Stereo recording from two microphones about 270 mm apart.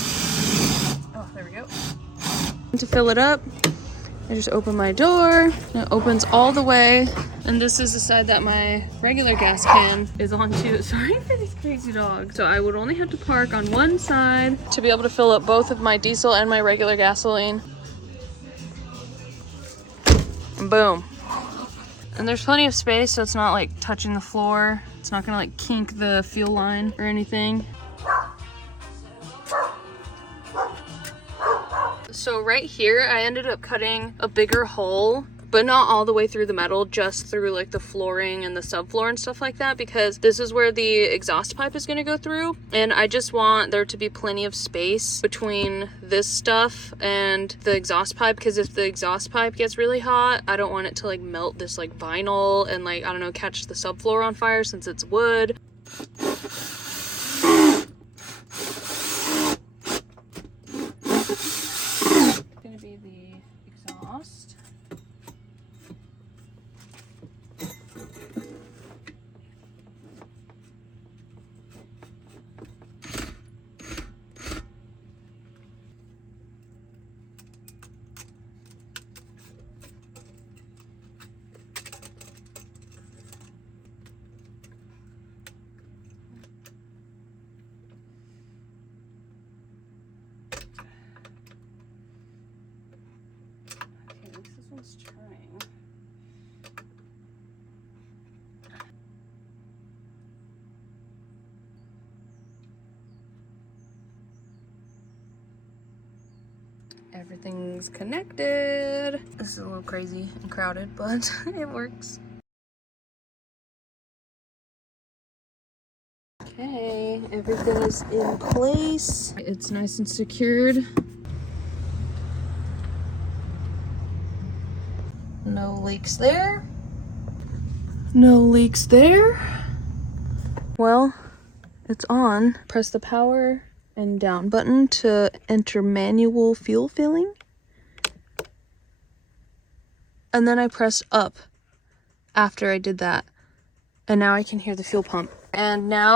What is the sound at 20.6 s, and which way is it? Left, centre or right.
Speech, centre.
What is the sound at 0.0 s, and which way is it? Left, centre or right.
Spray, centre.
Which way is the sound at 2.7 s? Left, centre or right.
Centre.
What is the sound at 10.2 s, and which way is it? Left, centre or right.
Speech, centre.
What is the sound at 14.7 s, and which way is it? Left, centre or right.
Speech, right.